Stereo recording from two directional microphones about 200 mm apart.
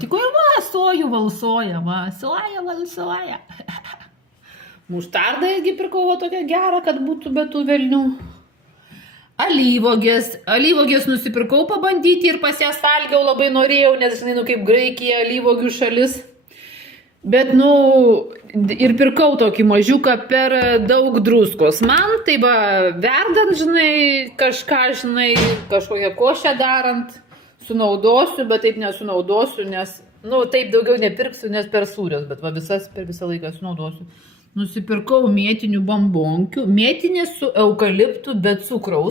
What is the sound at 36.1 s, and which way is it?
Speech, 40° left (ahead or behind).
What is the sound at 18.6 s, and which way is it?
A woman's voice, 70° right (ahead or behind).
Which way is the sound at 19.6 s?
70° right (ahead or behind).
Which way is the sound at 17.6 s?
35° right (ahead or behind).